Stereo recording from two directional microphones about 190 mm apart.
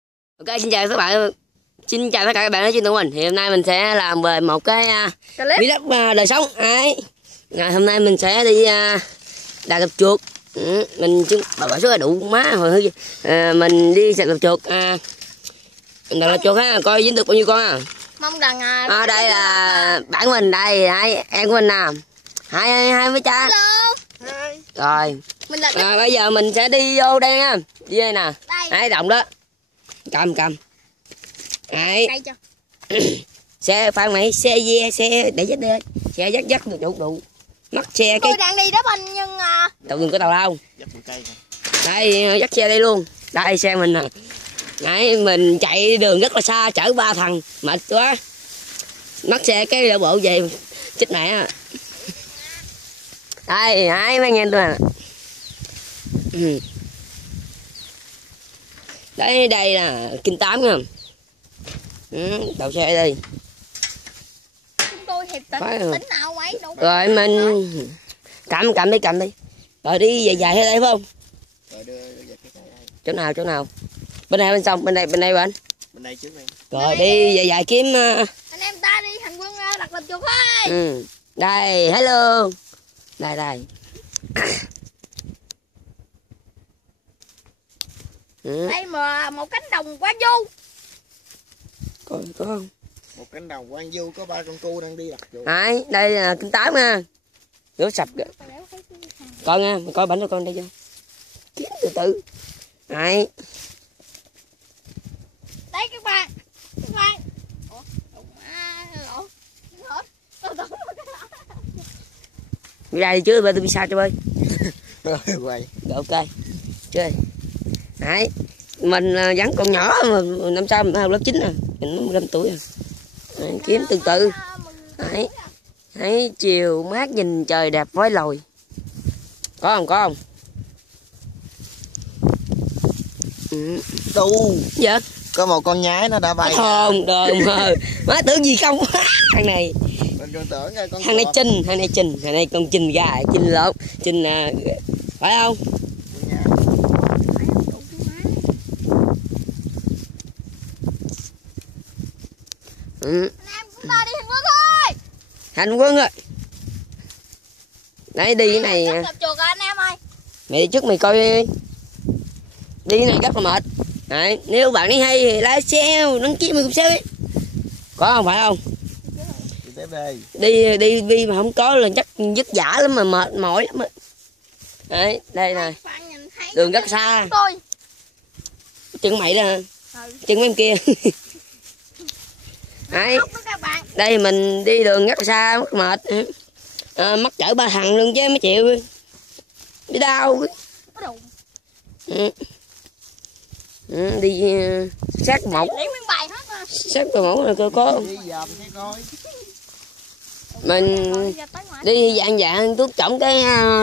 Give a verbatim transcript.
Ok, xin chào các bạn, xin chào tất cả các bạn ở trên của mình. Thì hôm nay mình sẽ làm về một cái uh, vlog uh, đời sống. Đấy. Ngày hôm nay mình sẽ đi uh, đạp gặp chuột. Ừ, mình chúng bà bảo số là đủ má hồi uh, mình đi sạch gặp chuột. Uh, đạp gặp chuột ha, coi dính được bao nhiêu con à? Mong rằng uh, à, đây là bạn mình đây, hai em của mình nè, hai hai với cha. Rồi. Mình à, bây giờ mình sẽ đi vô đây nha, đi đây nè, đây động đó. Cầm cầm đấy. Xe phan mày xe ve xe để dắt đi, xe dắt dắt được đủ đủ mất xe cái. Tôi đang đi đó anh nhưng à... tàu đừng có tàu đâu đây, dắt xe đây luôn đây, xe mình nè. Đấy, mình chạy đường rất là xa, chở ba thằng mệt quá, mất xe cái đổ bộ về chết mẹ. Đây hai mấy anh em tôi nè. Ừ. Đấy, đây là kinh tám nha. Ừ, đậu xe đây. Chúng tôi thì tính, tính nào mấy đâu. Rồi mình cầm cầm đi cầm đi. Rồi đi dài dài ở đây phải không? Rồi đưa, đưa về cái đây. Chỗ nào chỗ nào? Bên này bên sông, bên đây bên đây bạn. Bên đây trước đây. Rồi đi dài dài kiếm uh... anh em ta đi hành quân đặt làm chuột thôi. Ừ. Đây, hello. Đây đây. Ừ. Đây mà một cánh đồng Quang Du. Coi có không? Một cánh đồng Quang Du có ba con cu đang đi đặt chuột. Đấy, đây là kinh tám nha. Rửa sập kìa. Coi nha, coi bánh cho con đây cho. Kiếm từ từ. Đấy. Đây các bạn. Các bạn. Ủa, lộn. Lộn. Đi ra đi chứ, tôi đi xa cho ơi. Rồi quay. Rồi ok. Chơi. Đấy, mình vẫn còn nhỏ mà năm sau mình học lớp chín nè, mình mới mười lăm tuổi rồi. Đấy, kiếm từ từ. Đấy. Đấy, chiều mát nhìn trời đẹp với lồi. Có không, có không? Ừ. Tu. Dạ. Có một con nhái nó đã bay. Không, đờm hờ. Má tưởng gì không? Thằng này. Mình còn tưởng con thằng này Trình, thằng này Trình, thằng này con Trình gà, Trình lộn, Trình à, phải không? Ừ. Anh em chúng ta đi hành quân thôi. Hành quân rồi. Đấy đi cái này. Gặp chuột rồi anh em ơi. Mày đi trước mày coi đi. Đi cái này rất là mệt. Đấy, nếu bạn đi hay thì like share, đăng ký mình cũng share. Có không phải không? Đi đi đi mà không có là chắc vất vả lắm mà mệt mỏi lắm. Đấy, đây nè. Đường rất xa. Chân mày đó hả? Chân mấy em kia. Đấy. Đây mình đi đường rất là xa, mất mệt. À, mất chở ba thằng luôn chứ mấy chịu. Đi đau. Ừ. Ừ, đi uh, sát một. Sát một là có. Mình đi dạng dạng tuốt trọng cái uh,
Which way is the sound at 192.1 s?
25° left (ahead or behind).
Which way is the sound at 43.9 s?
25° right (ahead or behind).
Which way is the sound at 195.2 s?
10° left (ahead or behind).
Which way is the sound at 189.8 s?
25° left (ahead or behind).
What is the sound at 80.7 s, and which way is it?
A woman's voice, 15° left (ahead or behind).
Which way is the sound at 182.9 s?
10° right (ahead or behind).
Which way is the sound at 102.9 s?
15° right (ahead or behind).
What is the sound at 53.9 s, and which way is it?
Speech, 5° right (ahead or behind).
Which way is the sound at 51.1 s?
40° right (ahead or behind).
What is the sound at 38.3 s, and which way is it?
A woman's voice, 15° right (ahead or behind).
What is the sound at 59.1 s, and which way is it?
Speech, 40° right (ahead or behind).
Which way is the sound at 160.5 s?
25° right (ahead or behind).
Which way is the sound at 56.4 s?
45° right (ahead or behind).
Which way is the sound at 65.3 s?
15° right (ahead or behind).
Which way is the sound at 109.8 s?
40° right (ahead or behind).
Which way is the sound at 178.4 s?
25° right (ahead or behind).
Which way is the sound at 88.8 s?
5° left (ahead or behind).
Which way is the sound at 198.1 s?
5° right (ahead or behind).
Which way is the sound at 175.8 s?
50° right (ahead or behind).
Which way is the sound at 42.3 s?
25° right (ahead or behind).